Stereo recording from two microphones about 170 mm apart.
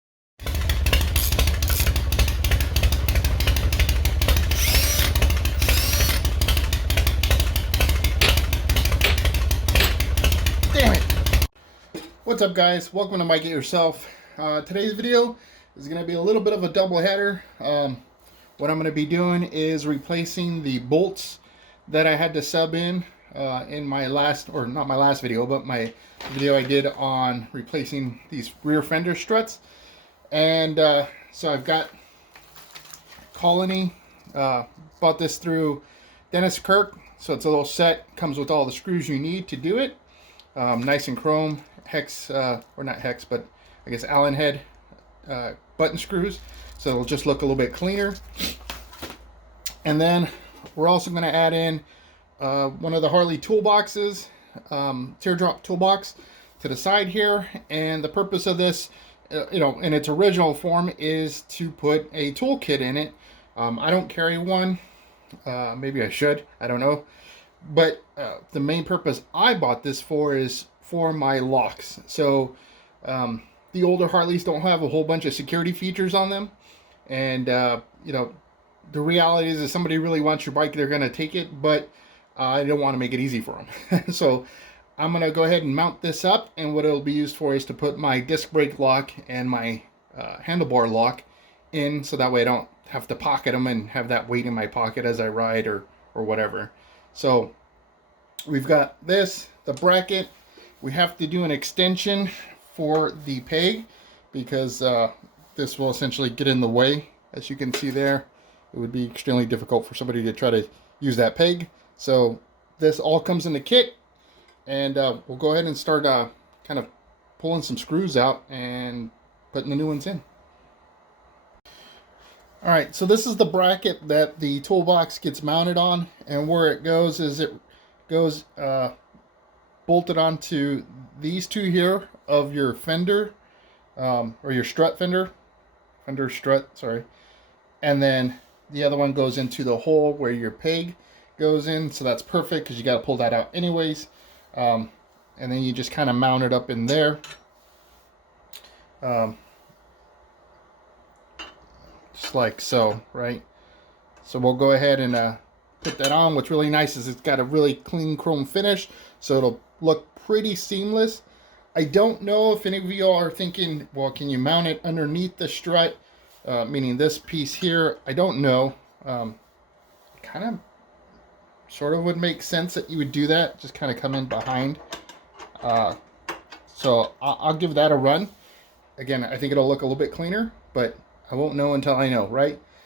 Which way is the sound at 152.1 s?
50° right (ahead or behind).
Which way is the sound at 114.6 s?
50° right (ahead or behind).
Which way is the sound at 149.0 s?
60° right (ahead or behind).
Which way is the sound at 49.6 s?
50° right (ahead or behind).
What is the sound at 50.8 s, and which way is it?
A man's voice, 45° right (ahead or behind).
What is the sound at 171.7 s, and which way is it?
Speech, 60° right (ahead or behind).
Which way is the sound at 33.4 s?
50° right (ahead or behind).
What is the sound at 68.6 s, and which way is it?
Speech, 50° right (ahead or behind).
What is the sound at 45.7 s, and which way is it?
Speech, 50° right (ahead or behind).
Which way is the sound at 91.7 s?
50° right (ahead or behind).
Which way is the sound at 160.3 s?
50° right (ahead or behind).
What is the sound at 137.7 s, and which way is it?
Speech, 50° right (ahead or behind).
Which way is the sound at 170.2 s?
65° right (ahead or behind).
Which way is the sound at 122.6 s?
50° right (ahead or behind).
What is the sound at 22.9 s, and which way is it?
Speech, 50° right (ahead or behind).